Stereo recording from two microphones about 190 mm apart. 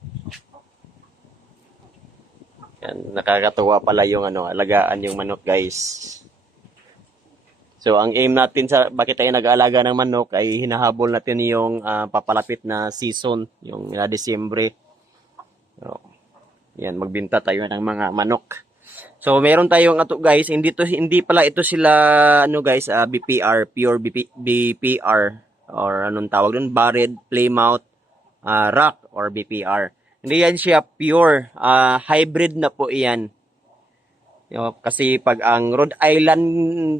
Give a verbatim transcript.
Yan, nakakatuwa pala yung ano, alagaan yung manok, guys. So, ang aim natin sa bakit tayo nag-aalaga ng manok ay hinahabol natin yung uh, papalapit na season, yung uh, Disyembre. So, yan, magbenta tayo ng mga manok. So, meron tayong ato, guys, hindi to hindi pala ito sila ano, guys, uh, B P R, pure B P R or anong tawag doon, Barred Plymouth uh, Rock or B P R. Hindi yan siya pure, uh, hybrid na po iyan. You know, kasi pag ang Rhode Island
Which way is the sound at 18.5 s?
10° right (ahead or behind).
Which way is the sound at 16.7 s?
15° right (ahead or behind).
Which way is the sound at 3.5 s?
20° right (ahead or behind).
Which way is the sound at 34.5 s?
5° right (ahead or behind).